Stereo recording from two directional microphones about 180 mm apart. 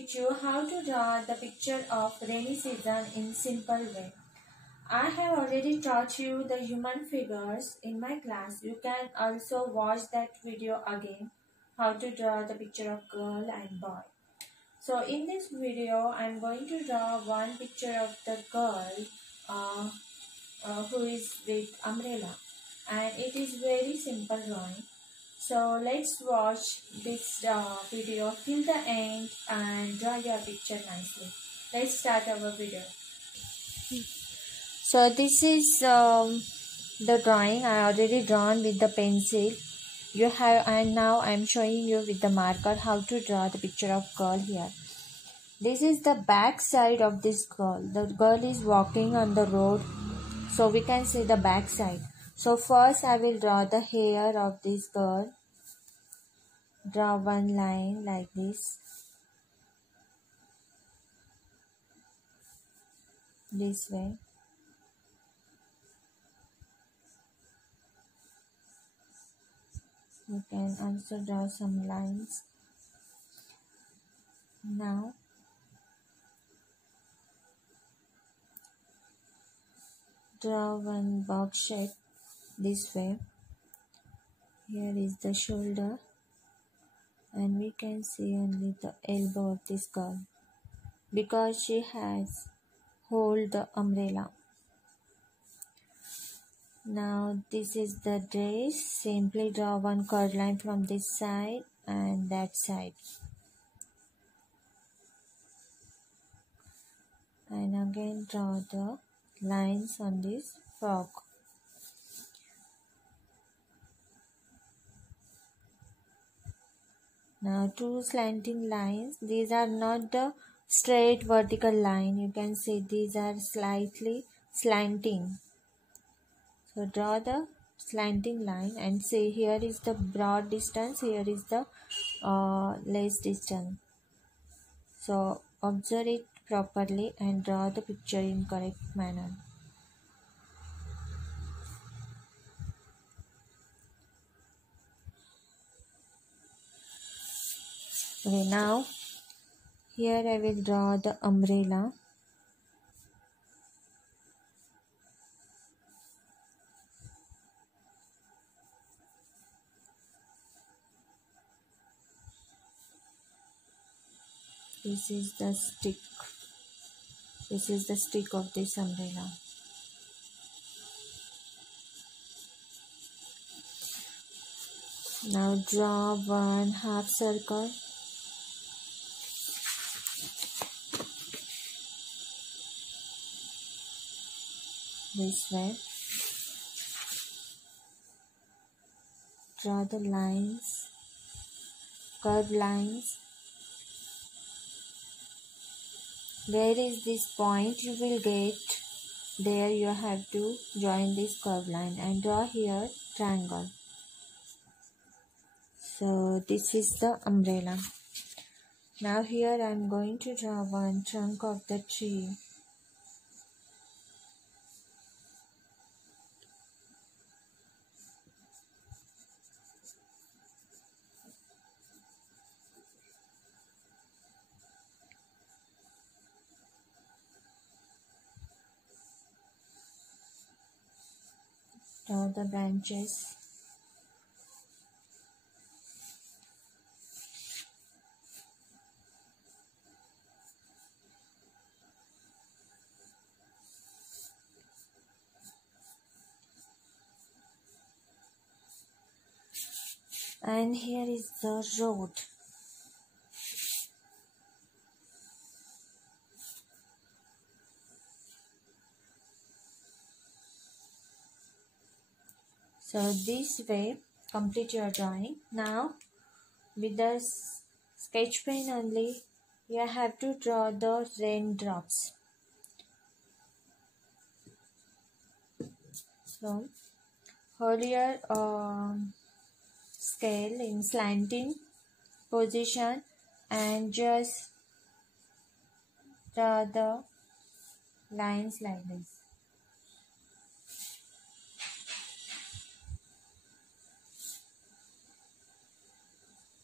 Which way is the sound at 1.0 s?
20° left (ahead or behind).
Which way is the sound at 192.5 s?
10° left (ahead or behind).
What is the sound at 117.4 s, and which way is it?
A woman's voice, 5° left (ahead or behind).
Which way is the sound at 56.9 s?
20° left (ahead or behind).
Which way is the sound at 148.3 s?
Centre (ahead or behind).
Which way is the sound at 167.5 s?
5° left (ahead or behind).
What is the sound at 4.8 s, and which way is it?
A woman's voice, 15° left (ahead or behind).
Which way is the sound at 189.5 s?
15° left (ahead or behind).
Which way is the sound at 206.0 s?
35° left (ahead or behind).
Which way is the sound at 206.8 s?
20° left (ahead or behind).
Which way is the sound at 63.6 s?
20° left (ahead or behind).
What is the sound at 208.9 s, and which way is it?
Speech, 10° left (ahead or behind).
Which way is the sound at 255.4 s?
Centre (ahead or behind).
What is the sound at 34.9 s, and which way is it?
Speech, 20° left (ahead or behind).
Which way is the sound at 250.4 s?
Centre (ahead or behind).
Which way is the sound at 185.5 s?
15° left (ahead or behind).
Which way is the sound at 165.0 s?
15° left (ahead or behind).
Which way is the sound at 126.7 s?
Centre (ahead or behind).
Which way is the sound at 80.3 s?
20° left (ahead or behind).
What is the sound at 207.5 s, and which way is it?
Speech, 5° left (ahead or behind).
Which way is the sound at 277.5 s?
Centre (ahead or behind).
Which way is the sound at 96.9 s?
10° left (ahead or behind).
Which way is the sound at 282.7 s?
5° left (ahead or behind).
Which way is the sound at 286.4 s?
10° left (ahead or behind).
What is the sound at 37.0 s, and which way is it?
Speech, 20° left (ahead or behind).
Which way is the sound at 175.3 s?
20° left (ahead or behind).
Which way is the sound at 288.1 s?
10° left (ahead or behind).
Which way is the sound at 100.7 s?
Centre (ahead or behind).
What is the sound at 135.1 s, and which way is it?
A woman's voice, centre (ahead or behind).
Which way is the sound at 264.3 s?
Centre (ahead or behind).